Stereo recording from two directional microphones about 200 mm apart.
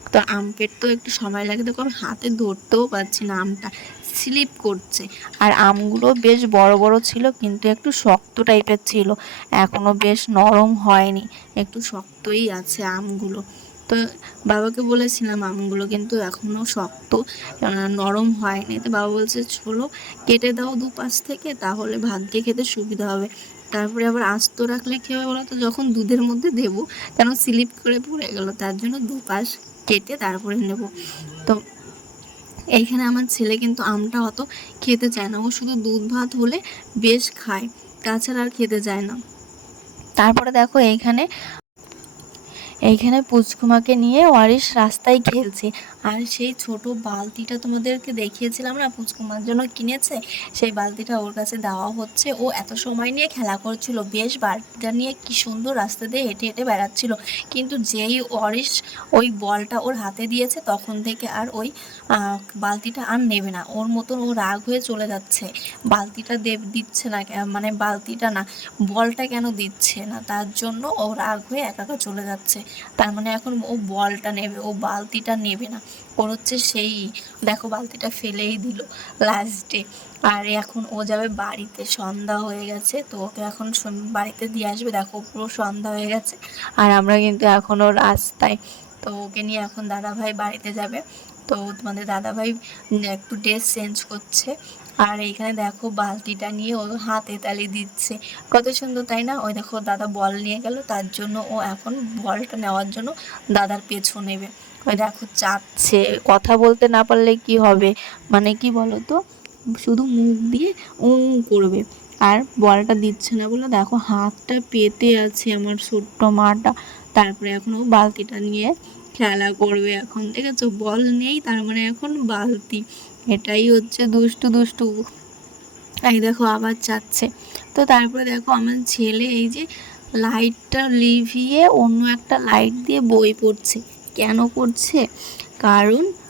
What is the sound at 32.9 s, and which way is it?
Speech, centre (ahead or behind).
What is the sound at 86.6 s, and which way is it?
Speech, 60° right (ahead or behind).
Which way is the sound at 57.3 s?
50° right (ahead or behind).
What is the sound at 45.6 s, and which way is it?
Speech, 55° right (ahead or behind).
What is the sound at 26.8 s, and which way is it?
A woman's voice, 50° right (ahead or behind).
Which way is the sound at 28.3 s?
5° right (ahead or behind).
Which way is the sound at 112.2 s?
45° right (ahead or behind).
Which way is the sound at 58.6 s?
50° right (ahead or behind).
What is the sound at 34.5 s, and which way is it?
Speech, 50° right (ahead or behind).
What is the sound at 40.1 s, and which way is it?
A woman's voice, 55° right (ahead or behind).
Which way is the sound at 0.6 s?
50° right (ahead or behind).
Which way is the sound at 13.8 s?
55° right (ahead or behind).